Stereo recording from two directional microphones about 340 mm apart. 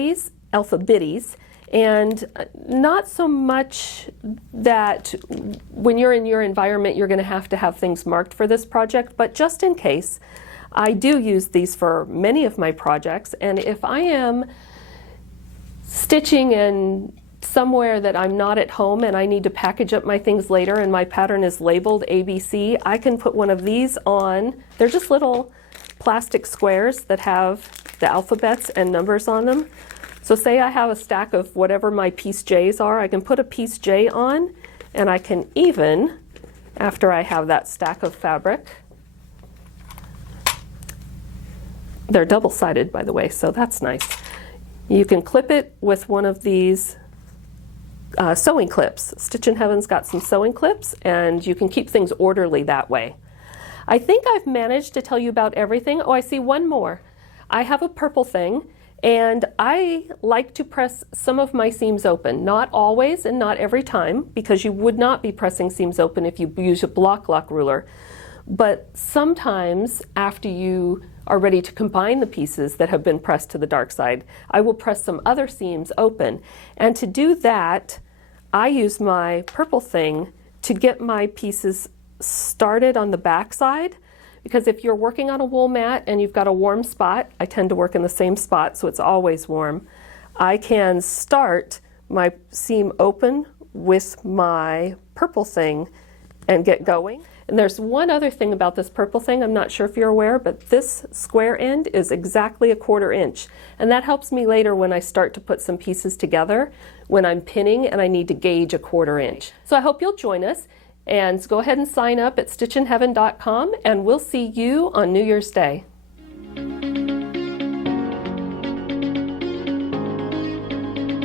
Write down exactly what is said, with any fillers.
alphabetes, and not so much that when you're in your environment you're going to have to have things marked for this project, but just in case, I do use these for many of my projects, and if I am stitching in somewhere that I'm not at home and I need to package up my things later and my pattern is labeled A B C, I can put one of these on. They're just little plastic squares that have the alphabets and numbers on them. So say I have a stack of whatever my piece J's are, I can put a piece J on, and I can even, after I have that stack of fabric, they're double-sided by the way, so that's nice. You can clip it with one of these uh, sewing clips. Stitch in Heaven's got some sewing clips, and you can keep things orderly that way. I think I've managed to tell you about everything. Oh, I see one more. I have a purple thing, and I like to press some of my seams open. Not always and not every time, because you would not be pressing seams open if you use a block lock ruler. But sometimes after you are ready to combine the pieces that have been pressed to the dark side, I will press some other seams open. And to do that, I use my purple thing to get my pieces started on the back side, because if you're working on a wool mat and you've got a warm spot, I tend to work in the same spot so it's always warm, I can start my seam open with my purple thing and get going. And there's one other thing about this purple thing, I'm not sure if you're aware, but this square end is exactly a quarter inch. And that helps me later when I start to put some pieces together, when I'm pinning and I need to gauge a quarter inch. So I hope you'll join us, and go ahead and sign up at stitch in heaven dot com, and we'll see you on New Year's Day.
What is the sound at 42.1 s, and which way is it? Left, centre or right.
Speech, centre.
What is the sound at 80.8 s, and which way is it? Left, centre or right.
Speech, centre.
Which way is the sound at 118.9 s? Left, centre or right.
Centre.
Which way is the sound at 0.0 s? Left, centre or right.
Centre.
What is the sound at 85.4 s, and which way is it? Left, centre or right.
A woman's voice, left.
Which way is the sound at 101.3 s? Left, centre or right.
Centre.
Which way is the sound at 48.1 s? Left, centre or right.
Centre.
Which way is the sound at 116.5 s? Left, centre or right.
Centre.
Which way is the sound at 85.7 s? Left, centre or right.
Centre.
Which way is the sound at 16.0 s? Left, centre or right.
Centre.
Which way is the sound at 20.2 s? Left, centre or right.
Centre.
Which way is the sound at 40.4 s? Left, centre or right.
Centre.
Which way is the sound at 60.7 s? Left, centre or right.
Centre.